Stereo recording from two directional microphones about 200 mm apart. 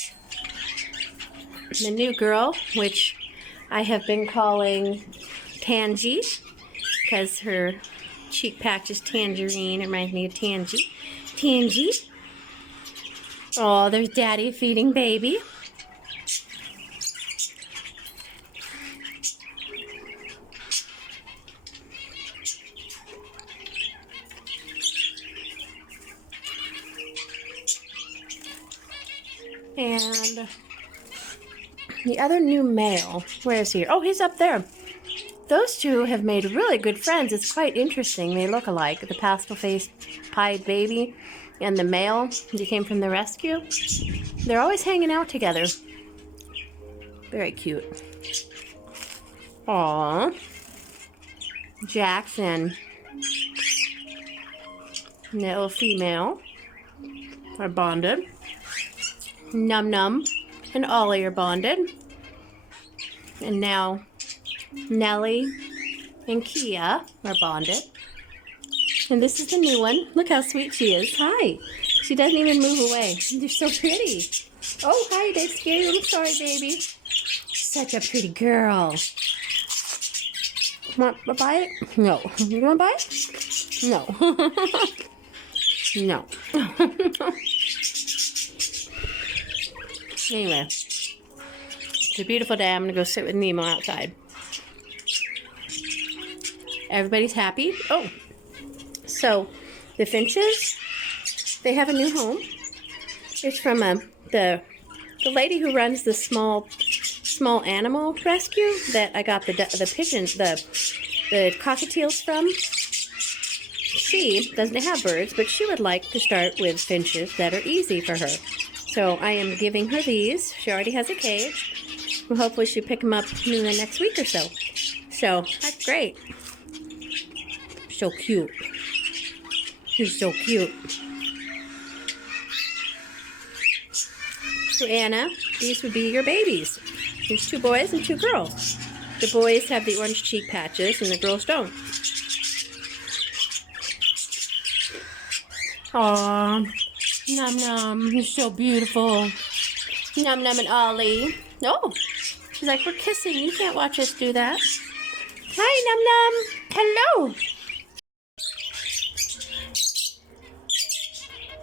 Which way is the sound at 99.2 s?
15° right (ahead or behind).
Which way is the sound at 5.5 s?
10° right (ahead or behind).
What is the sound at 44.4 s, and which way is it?
Speech, centre (ahead or behind).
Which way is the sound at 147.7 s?
25° right (ahead or behind).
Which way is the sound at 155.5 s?
5° right (ahead or behind).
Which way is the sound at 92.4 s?
Centre (ahead or behind).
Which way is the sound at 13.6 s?
5° right (ahead or behind).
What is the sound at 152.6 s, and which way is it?
Speech, 15° right (ahead or behind).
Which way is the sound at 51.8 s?
5° right (ahead or behind).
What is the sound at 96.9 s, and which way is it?
Speech, 25° right (ahead or behind).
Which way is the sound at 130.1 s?
5° right (ahead or behind).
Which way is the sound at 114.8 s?
Centre (ahead or behind).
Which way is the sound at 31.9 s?
20° right (ahead or behind).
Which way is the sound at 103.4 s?
15° right (ahead or behind).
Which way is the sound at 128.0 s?
5° right (ahead or behind).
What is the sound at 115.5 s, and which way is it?
Speech, 10° right (ahead or behind).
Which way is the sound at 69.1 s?
25° right (ahead or behind).